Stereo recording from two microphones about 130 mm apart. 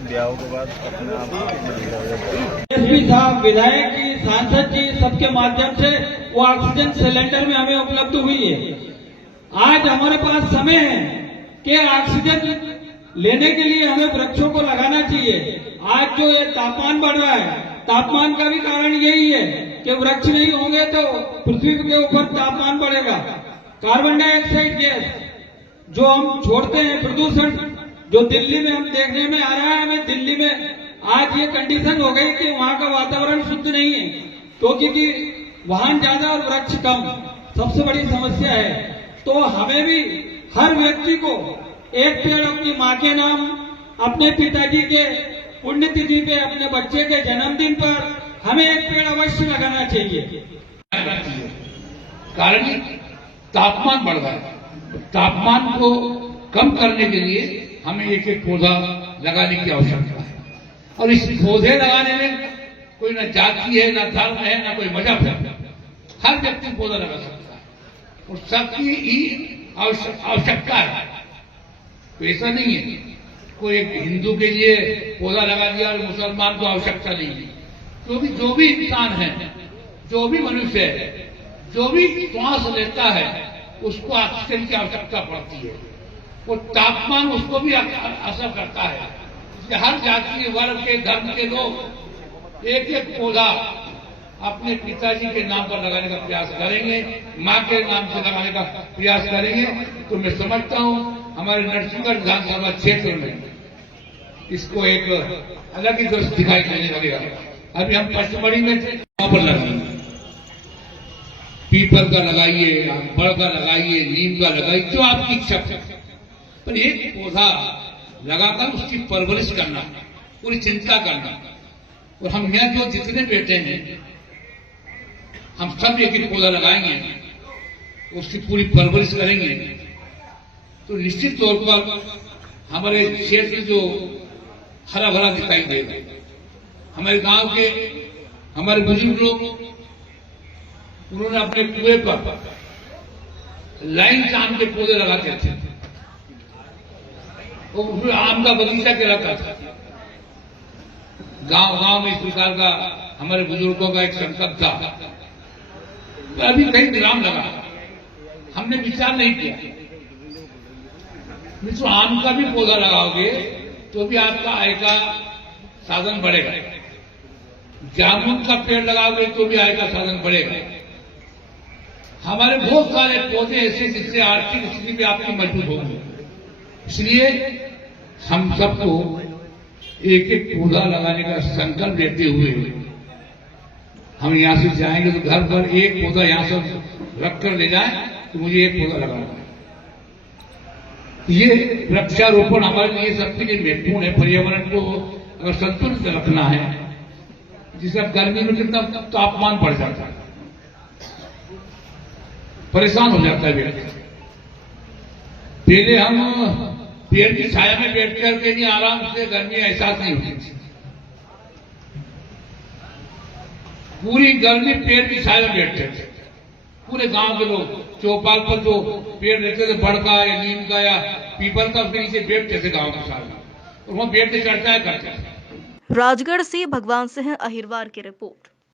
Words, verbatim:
ब्याह के बाद अपने आप एसपी साहब, विधायक जी, सांसद जी, सबके माध्यम से वो ऑक्सीजन सिलेंडर में हमें उपलब्ध हुई है। आज हमारे पास समय है कि ऑक्सीजन लेने के लिए हमें वृक्षों को लगाना चाहिए। आज जो ये तापमान बढ़ रहा है, तापमान का भी कारण यही है कि वृक्ष नहीं होंगे तो पृथ्वी के ऊपर तापमान बढ़ेगा। कार्बन डाइऑक्साइड गैस जो हम छोड़ते हैं, प्रदूषण जो दिल्ली में हम देखने में आ रहा है, हमें दिल्ली में आज ये कंडीशन हो गई कि वहाँ का वातावरण शुद्ध नहीं है, क्योंकि तो वाहन ज्यादा और वृक्ष कम, सबसे बड़ी समस्या है। तो हमें भी हर व्यक्ति को एक पेड़ अपनी माँ के नाम, अपने पिताजी के पुण्यतिथि पे, अपने बच्चे के जन्मदिन पर हमें एक पेड़ अवश्य लगाना चाहिए। कारण तापमान बढ़ रहा है, तापमान को कम करने के लिए हमें एक एक पौधा लगाने की आवश्यकता है। और इस पौधे लगाने में कोई न जाति है, न धर्म है, न कोई मजहब है, हर व्यक्ति पौधा लगा सकता है और सबकी ही आवश्यकता है। तो ऐसा नहीं है कोई एक हिंदू के लिए पौधा लगा दिया और मुसलमान को आवश्यकता नहीं है। क्योंकि जो, जो भी इंसान है, जो भी मनुष्य है, जो भी श्वास लेता है, उसको ऑक्सीजन की आवश्यकता पड़ती है। वो तापमान उसको भी असर करता है। हर जाति, वर्ग के, धर्म के लोग एक एक पौधा अपने पिताजी के नाम पर लगाने का प्रयास करेंगे, माँ के नाम से लगाने का प्रयास करेंगे। तो मैं समझता हूँ हमारे नरसिंहगढ़ विधानसभा क्षेत्र में इसको एक अलग ही दृश्य दिखाई देने लगेगा। अभी हम पचमढ़ी में थे, वहां पर लगाएंगे, पीपल का लगाइए, बड़ का लगाइए, नीम का लगाइए, जो आपकी इच्छा है, पर एक पौधा लगाकर उसकी परवरिश करना, पूरी चिंता करना। और हम यहाँ जो जितने बैठे हैं, हम सब एक एक पौधा लगाएंगे, उसकी पूरी परवरिश करेंगे, तो निश्चित तौर पर हमारे क्षेत्र जो हरा भरा दिखाई देगा। हमारे गांव के हमारे बुजुर्ग लोग, उन्होंने अपने कुएं पर लाइन से आम के पौधे लगाते थे, और उसमें आम का बगीचा कहलाता था। गांव गांव में इस प्रकार का हमारे बुजुर्गों का एक संकल्प था। तो अभी कहीं विराम लगा, हमने विचार नहीं किया। तो आम का भी पौधा लगाओगे तो भी आपका आय का साधन बढ़ेगा, जामुन का पेड़ लगाओगे तो भी आय का साधन बढ़ेगा। हमारे बहुत सारे पौधे ऐसे जिससे आर्थिक स्थिति भी आपकी मजबूत होगी। इसलिए हम सबको एक एक पौधा लगाने का संकल्प लेते हुए हम यहां से जाएंगे तो घर पर एक पौधा यहां से रख कर ले जाए तो मुझे एक पौधा लगाना है। ये वृक्षारोपण हमारे लिए सबसे महत्वपूर्ण है। पर्यावरण को अगर संतुलित रखना है, जिससे गर्मी में कितना तापमान बढ़ जाता है, परेशान हो जाता है व्यक्ति। पहले हम पेड़ की छाया में बैठ करके नहीं आराम से गर्मी एहसास नहीं होती थी। पूरी गर्मी पेड़ की छाया में बैठते थे पूरे गांव के लोग। चौपाल पर जो पेड़ रहते थे, बड़ का या नीम का या पीपल का, उसके नीचे बैठते थे गांव के साथ, और वहां बैठ के चर्चाएं करते थे। राजगढ़ से भगवान सिंह अहिरवार की रिपोर्ट।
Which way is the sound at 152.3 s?
40° right (ahead or behind).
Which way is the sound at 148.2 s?
40° right (ahead or behind).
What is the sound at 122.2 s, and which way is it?
A man's voice, 55° left (ahead or behind).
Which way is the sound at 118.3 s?
55° left (ahead or behind).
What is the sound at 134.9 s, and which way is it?
A man's voice, 55° left (ahead or behind).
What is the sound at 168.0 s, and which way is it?
A man's voice, 40° right (ahead or behind).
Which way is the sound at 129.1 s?
55° left (ahead or behind).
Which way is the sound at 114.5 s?
55° left (ahead or behind).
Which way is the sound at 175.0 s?
40° right (ahead or behind).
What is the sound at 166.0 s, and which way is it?
A man's voice, 40° right (ahead or behind).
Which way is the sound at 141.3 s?
50° right (ahead or behind).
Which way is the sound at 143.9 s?
40° right (ahead or behind).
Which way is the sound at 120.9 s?
55° left (ahead or behind).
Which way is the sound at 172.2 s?
40° right (ahead or behind).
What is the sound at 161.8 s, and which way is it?
A man's voice, 40° right (ahead or behind).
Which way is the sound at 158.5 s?
40° right (ahead or behind).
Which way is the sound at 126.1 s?
55° left (ahead or behind).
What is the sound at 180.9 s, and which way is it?
A man's voice, 40° right (ahead or behind).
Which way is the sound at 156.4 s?
40° right (ahead or behind).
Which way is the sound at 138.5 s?
55° left (ahead or behind).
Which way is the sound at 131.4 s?
45° right (ahead or behind).